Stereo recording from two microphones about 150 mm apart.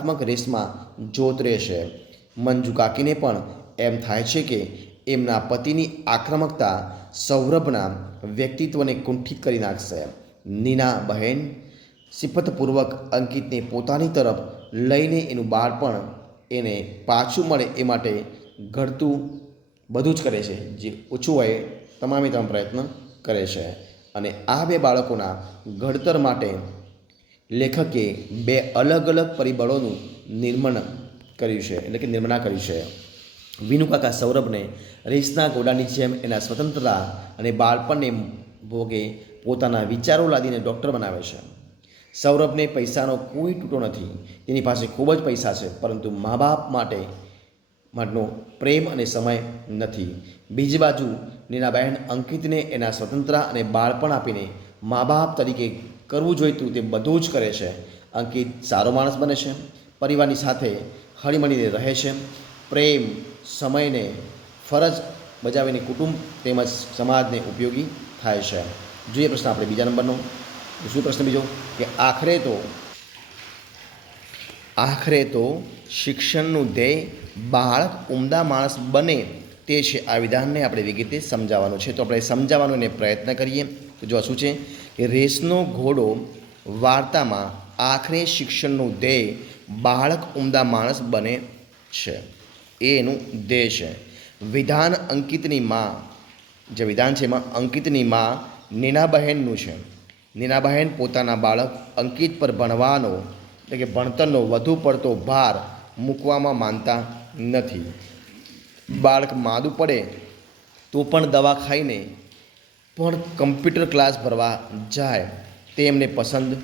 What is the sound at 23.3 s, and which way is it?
A man's voice, 35° right (ahead or behind).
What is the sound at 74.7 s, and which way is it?
A man's voice, 35° right (ahead or behind).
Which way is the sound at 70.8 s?
35° right (ahead or behind).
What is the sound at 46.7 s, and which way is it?
A man's voice, 40° right (ahead or behind).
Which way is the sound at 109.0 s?
35° right (ahead or behind).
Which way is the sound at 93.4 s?
35° right (ahead or behind).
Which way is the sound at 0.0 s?
35° right (ahead or behind).